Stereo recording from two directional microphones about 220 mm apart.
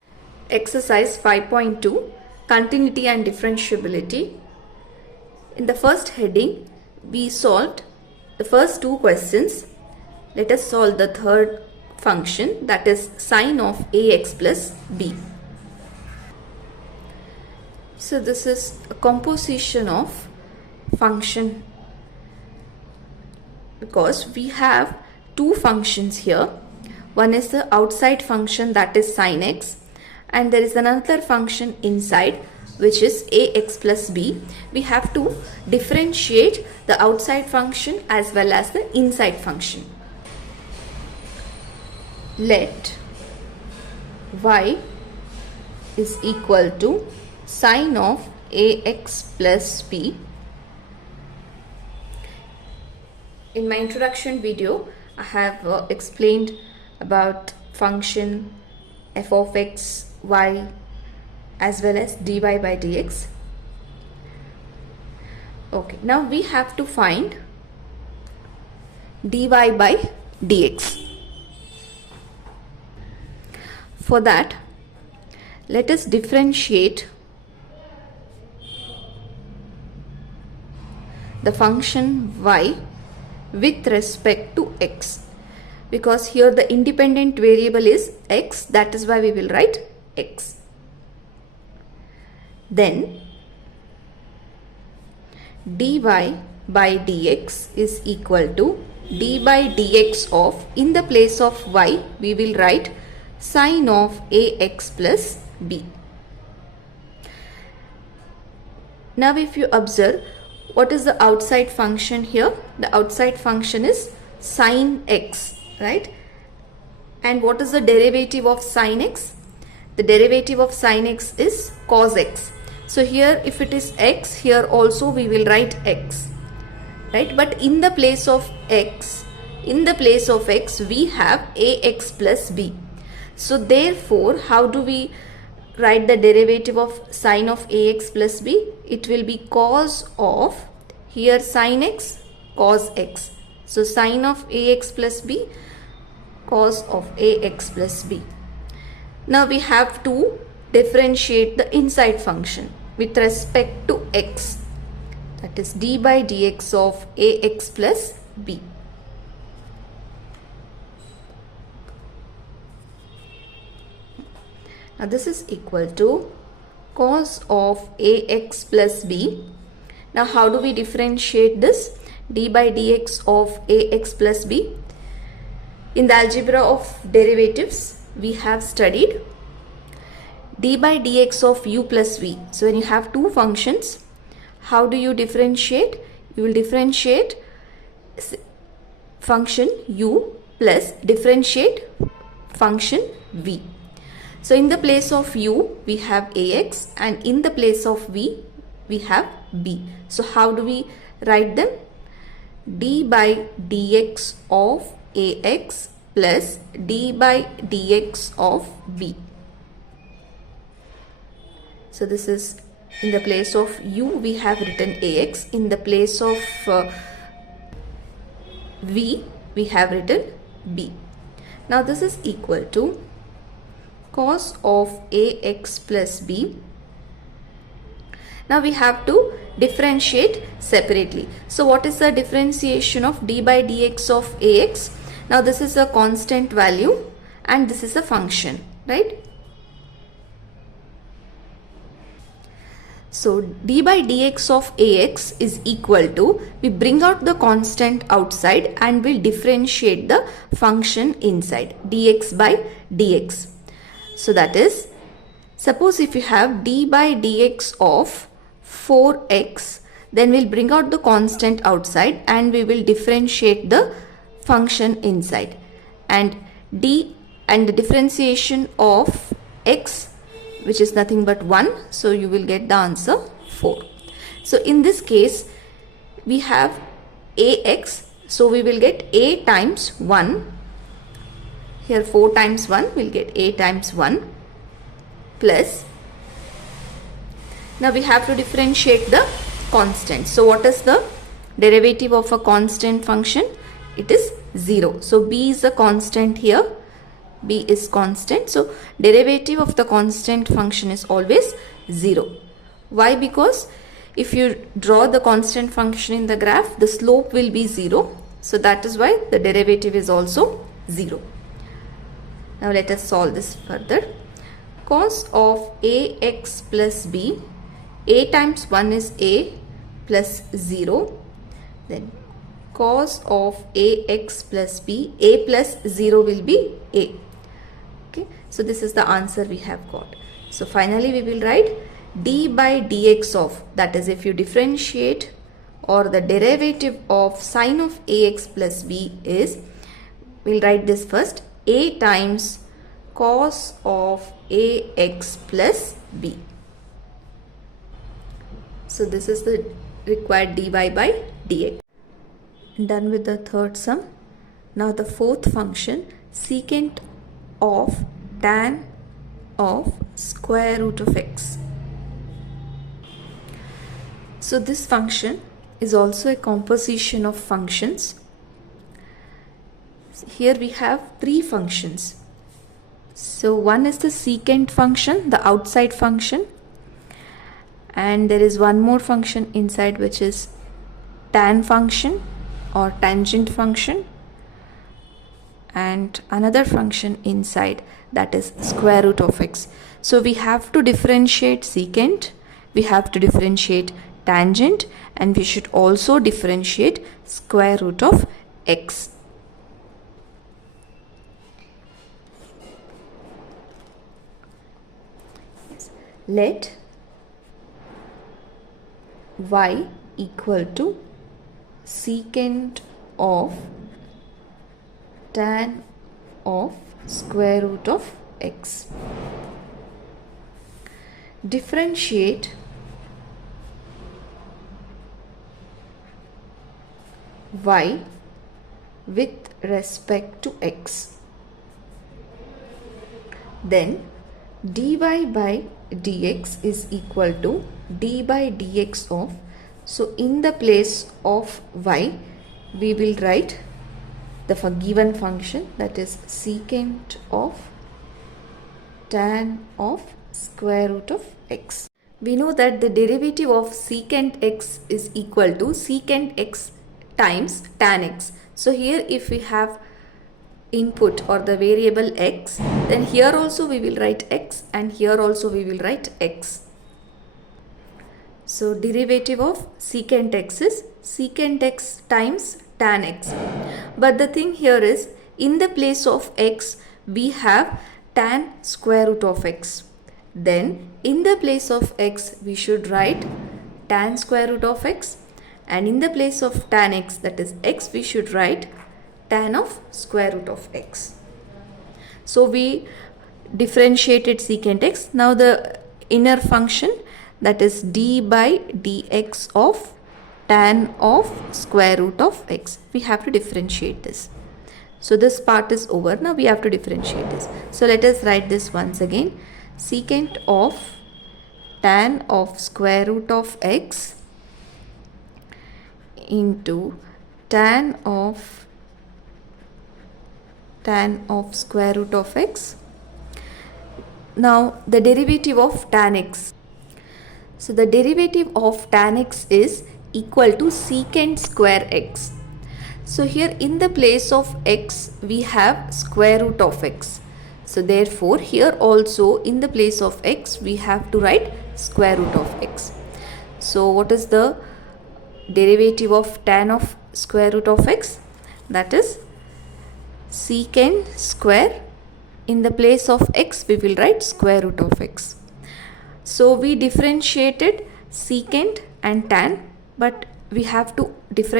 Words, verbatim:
Exercise five point two, Continuity and Differentiability. In the first heading, we solved the first two questions. Let us solve the third function, that is sine of ax plus b. So this is a composition of function because we have two functions here. One is the outside function, that is sine x, and there is another function inside which is ax plus b. We have to differentiate the outside function as well as the inside function. Let y is equal to sine of ax plus b. In my introduction video, I have uh, explained about function f of x, y as well as dy by dx. Okay, now we have to find dy by dx. For that, let us differentiate the function y with respect to x, because here the independent variable is x, that is why we will write x. Then dy by dx is equal to d by dx of, in the place of y we will write sine of ax plus b. Now if you observe, what is the outside function here? The outside function is sine x, right? And what is the derivative of sine x? The derivative of sine x is cos x. So here if it is x, here also we will write x, right? But in the place of x, in the place of x we have ax plus b. So therefore, how do we write the derivative of sine of ax plus b? It will be cos of, here sine x, cos x. So sine of ax plus b, cos of ax plus b. Now we have to differentiate the inside function with respect to x, that is d by dx of ax plus b. Now this is equal to cos of ax plus b. Now how do we differentiate this? D by dx of ax plus b. In the algebra of derivatives, we have studied d by dx of u plus v. So when you have two functions, how do you differentiate? You will differentiate function u plus differentiate function v. So in the place of u we have ax and in the place of v we have b. So how do we write them? D by dx of ax plus d by dx of b. So this is, in the place of u we have written ax, in the place of uh, v we have written b. Now this is equal to cos of ax plus b. Now we have to differentiate separately. So what is the differentiation of d by dx of ax? Now this is a constant value and this is a function, right? So d by dx of ax is equal to, we bring out the constant outside and we'll differentiate the function inside, dx by dx. So that is, suppose if you have d by dx of four x, then we'll bring out the constant outside and we will differentiate the function inside. And d and the differentiation of x, which is nothing but one, so you will get the answer four. So in this case, we have ax, so we will get a times one. Here four times one, we'll get a times one plus, now we have to differentiate the constant. So what is the derivative of a constant function? It is zero. So b is a constant here. b is constant, so derivative of the constant function is always zero. Why? Because if you draw the constant function in the graph, the slope will be zero, so that is why the derivative is also zero. Now let us solve this further. Cos of ax plus b, a times one is a plus zero, then cos of ax plus b, a plus zero will be a. Okay, so this is the answer we have got. So finally we will write d by dx of, that is if you differentiate or the derivative of sine of ax plus b is, we'll write this first, a times cos of ax plus b. So this is the required dy by dx. Done with the third sum. Now the fourth function, secant of tan of square root of x. So this function is also a composition of functions. Here we have three functions. So one is the secant function, the outside function, and there is one more function inside which is tan function or tangent function, and another function inside, that is square root of x. So we have to differentiate secant, we have to differentiate tangent, and we should also differentiate square root of x. Let y equal to secant of tan of square root of x. Differentiate y with respect to x. Then dy by dx is equal to d by dx of, so in the place of y we will write the given function, that is secant of tan of square root of x. We know that the derivative of secant x is equal to secant x times tan x. So here if we have input or the variable x, then here also we will write x and here also we will write x. So derivative of secant x is secant x times tan x. But the thing here is, in the place of x we have tan square root of x. Then in the place of x we should write tan square root of x, and in the place of tan x, that is x, we should write tan of square root of x. So we differentiated secant x. Now the inner function, that is d by dx of tan of square root of x. We have to differentiate this. So this part is over. Now we have to differentiate this. So let us write this once again. Secant of tan of square root of x into tan of tan of square root of x. Now the derivative of tan x. So the derivative of tan x is equal to secant square x. So here in the place of x we have square root of x. So therefore here also in the place of x we have to write square root of x. So what is the derivative of tan of square root of x? That is secant square. In the place of x we will write square root of x. So we differentiated secant and tan, but we have to differentiate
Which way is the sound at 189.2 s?
55° right (ahead or behind).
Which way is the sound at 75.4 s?
50° right (ahead or behind).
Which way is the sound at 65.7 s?
50° right (ahead or behind).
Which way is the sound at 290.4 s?
55° right (ahead or behind).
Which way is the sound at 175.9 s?
55° right (ahead or behind).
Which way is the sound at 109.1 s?
50° right (ahead or behind).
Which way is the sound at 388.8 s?
55° right (ahead or behind).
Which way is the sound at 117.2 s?
55° right (ahead or behind).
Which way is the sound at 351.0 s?
50° right (ahead or behind).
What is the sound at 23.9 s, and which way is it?
A woman's voice, 55° right (ahead or behind).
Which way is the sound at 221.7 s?
50° right (ahead or behind).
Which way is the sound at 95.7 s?
50° right (ahead or behind).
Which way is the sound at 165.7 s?
45° right (ahead or behind).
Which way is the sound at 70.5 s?
55° right (ahead or behind).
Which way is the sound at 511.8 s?
55° right (ahead or behind).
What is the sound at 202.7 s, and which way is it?
A woman's voice, 50° right (ahead or behind).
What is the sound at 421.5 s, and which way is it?
A woman's voice, 40° right (ahead or behind).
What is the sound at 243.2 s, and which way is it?
A woman's voice, 55° right (ahead or behind).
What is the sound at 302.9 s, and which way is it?
A woman's voice, 50° right (ahead or behind).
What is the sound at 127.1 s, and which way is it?
A woman's voice, 50° right (ahead or behind).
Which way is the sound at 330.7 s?
50° right (ahead or behind).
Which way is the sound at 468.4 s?
55° right (ahead or behind).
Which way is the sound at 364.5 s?
55° right (ahead or behind).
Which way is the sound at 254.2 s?
55° right (ahead or behind).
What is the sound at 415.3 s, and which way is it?
A woman's voice, 40° right (ahead or behind).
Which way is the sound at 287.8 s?
55° right (ahead or behind).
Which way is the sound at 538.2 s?
50° right (ahead or behind).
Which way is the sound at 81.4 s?
50° right (ahead or behind).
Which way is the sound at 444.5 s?
40° right (ahead or behind).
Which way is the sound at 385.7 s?
55° right (ahead or behind).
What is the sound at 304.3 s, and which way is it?
A woman's voice, 55° right (ahead or behind).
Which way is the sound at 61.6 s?
50° right (ahead or behind).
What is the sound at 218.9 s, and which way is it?
A woman's voice, 55° right (ahead or behind).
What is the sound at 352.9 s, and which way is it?
A woman's voice, 55° right (ahead or behind).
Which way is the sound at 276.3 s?
55° right (ahead or behind).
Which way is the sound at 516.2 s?
50° right (ahead or behind).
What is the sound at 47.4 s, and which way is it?
A woman's voice, 40° right (ahead or behind).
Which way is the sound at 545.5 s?
50° right (ahead or behind).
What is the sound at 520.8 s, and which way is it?
A woman's voice, 55° right (ahead or behind).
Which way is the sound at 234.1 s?
55° right (ahead or behind).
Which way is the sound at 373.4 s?
50° right (ahead or behind).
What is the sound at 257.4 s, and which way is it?
A woman's voice, 55° right (ahead or behind).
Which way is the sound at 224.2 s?
50° right (ahead or behind).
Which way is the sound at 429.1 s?
40° right (ahead or behind).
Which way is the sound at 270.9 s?
55° right (ahead or behind).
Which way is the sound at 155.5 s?
50° right (ahead or behind).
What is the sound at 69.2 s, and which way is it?
A woman's voice, 50° right (ahead or behind).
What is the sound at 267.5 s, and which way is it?
A woman's voice, 55° right (ahead or behind).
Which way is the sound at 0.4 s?
55° right (ahead or behind).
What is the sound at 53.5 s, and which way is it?
A woman's voice, 50° right (ahead or behind).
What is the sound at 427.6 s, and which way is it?
A woman's voice, 40° right (ahead or behind).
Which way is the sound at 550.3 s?
55° right (ahead or behind).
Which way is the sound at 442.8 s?
40° right (ahead or behind).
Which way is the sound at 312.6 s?
50° right (ahead or behind).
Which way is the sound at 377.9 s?
55° right (ahead or behind).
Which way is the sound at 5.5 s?
55° right (ahead or behind).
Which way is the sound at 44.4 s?
45° right (ahead or behind).